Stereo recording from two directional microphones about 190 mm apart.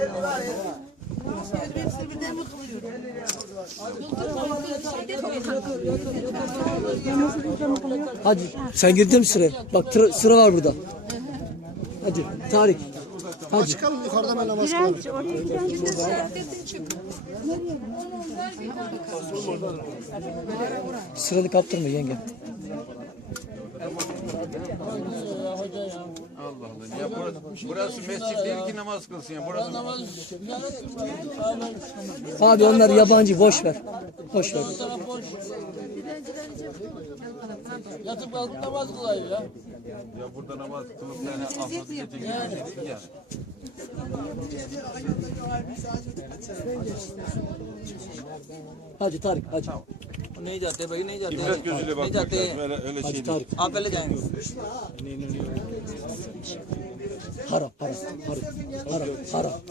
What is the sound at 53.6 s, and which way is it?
A man's voice, 25° left (ahead or behind).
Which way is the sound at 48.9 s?
40° left (ahead or behind).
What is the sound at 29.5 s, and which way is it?
A man's voice, 30° left (ahead or behind).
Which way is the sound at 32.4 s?
55° left (ahead or behind).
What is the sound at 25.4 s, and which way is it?
Speech, 25° left (ahead or behind).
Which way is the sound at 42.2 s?
40° left (ahead or behind).